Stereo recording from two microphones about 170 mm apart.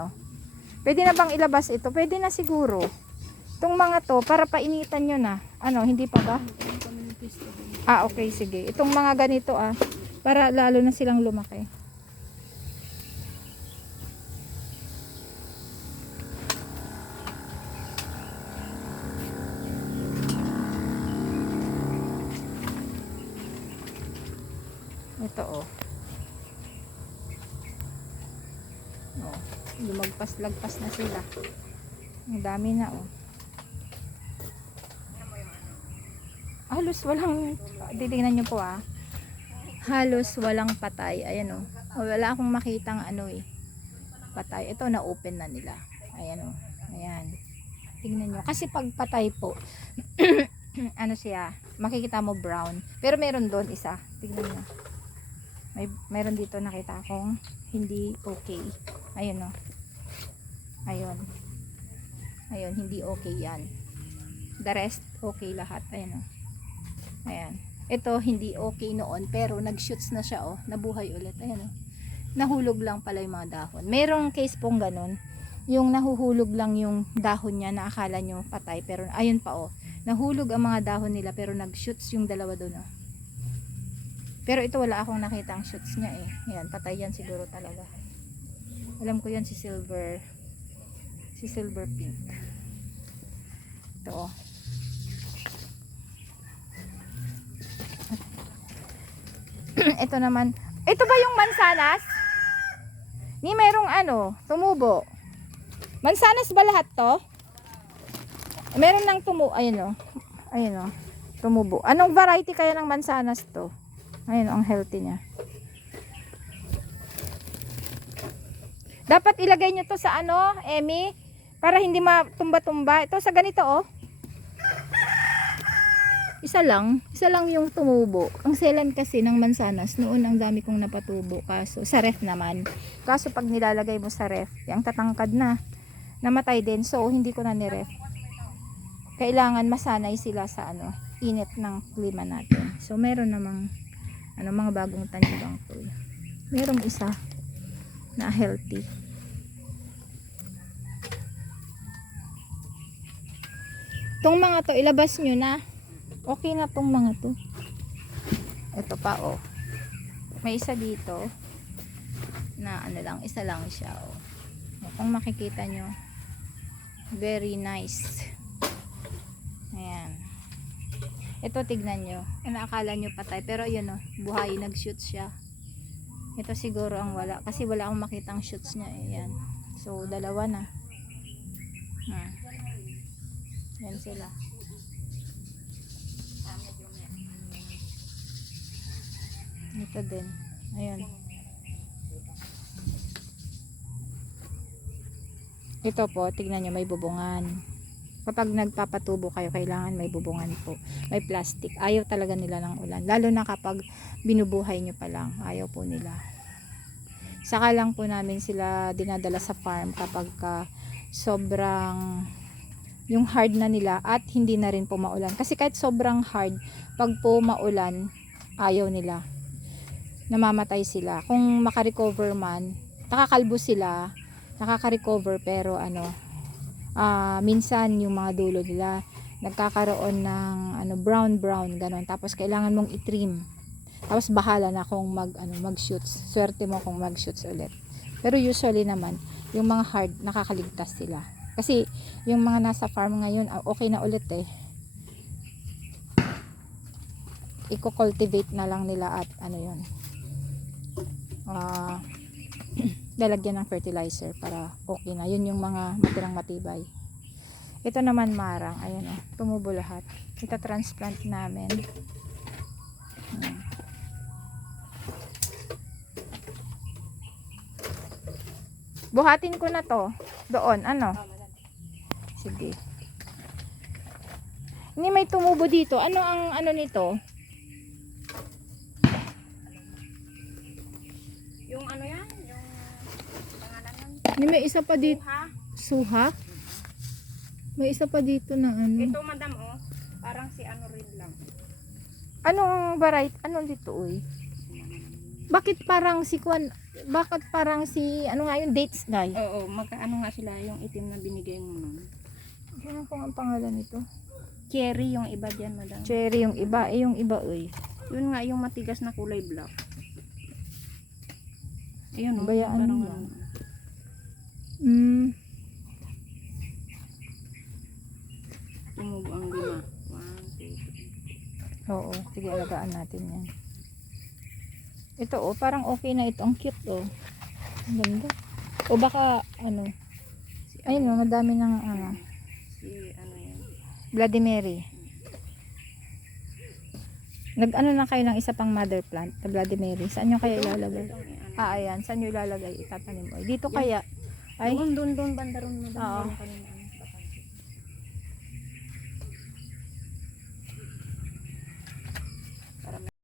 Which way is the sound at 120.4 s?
40° right (ahead or behind).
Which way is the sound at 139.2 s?
15° right (ahead or behind).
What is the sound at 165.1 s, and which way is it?
Speech, 10° right (ahead or behind).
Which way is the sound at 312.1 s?
40° right (ahead or behind).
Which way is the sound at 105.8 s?
35° right (ahead or behind).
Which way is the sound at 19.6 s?
25° right (ahead or behind).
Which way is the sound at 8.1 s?
40° right (ahead or behind).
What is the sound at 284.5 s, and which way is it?
Speech, 55° right (ahead or behind).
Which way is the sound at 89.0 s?
15° left (ahead or behind).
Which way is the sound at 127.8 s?
5° right (ahead or behind).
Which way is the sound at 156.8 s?
40° right (ahead or behind).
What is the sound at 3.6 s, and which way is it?
Speech, 20° right (ahead or behind).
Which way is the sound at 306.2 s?
25° right (ahead or behind).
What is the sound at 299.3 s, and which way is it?
Speech, 45° right (ahead or behind).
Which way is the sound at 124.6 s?
50° right (ahead or behind).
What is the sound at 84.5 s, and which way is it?
A woman's voice, 10° left (ahead or behind).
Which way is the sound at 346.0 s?
20° right (ahead or behind).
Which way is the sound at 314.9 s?
50° right (ahead or behind).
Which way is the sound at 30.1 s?
15° left (ahead or behind).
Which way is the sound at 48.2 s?
5° left (ahead or behind).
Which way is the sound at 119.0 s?
45° right (ahead or behind).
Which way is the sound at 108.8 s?
40° right (ahead or behind).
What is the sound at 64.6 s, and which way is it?
Speech, 10° left (ahead or behind).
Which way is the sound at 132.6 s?
30° right (ahead or behind).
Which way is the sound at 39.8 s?
10° right (ahead or behind).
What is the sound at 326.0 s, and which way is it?
A woman's voice, 25° right (ahead or behind).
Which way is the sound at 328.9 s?
35° right (ahead or behind).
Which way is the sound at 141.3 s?
15° right (ahead or behind).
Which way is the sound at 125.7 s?
35° right (ahead or behind).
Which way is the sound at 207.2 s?
20° right (ahead or behind).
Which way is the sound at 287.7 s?
50° right (ahead or behind).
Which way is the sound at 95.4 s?
35° left (ahead or behind).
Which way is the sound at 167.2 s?
Centre (ahead or behind).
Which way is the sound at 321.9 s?
5° right (ahead or behind).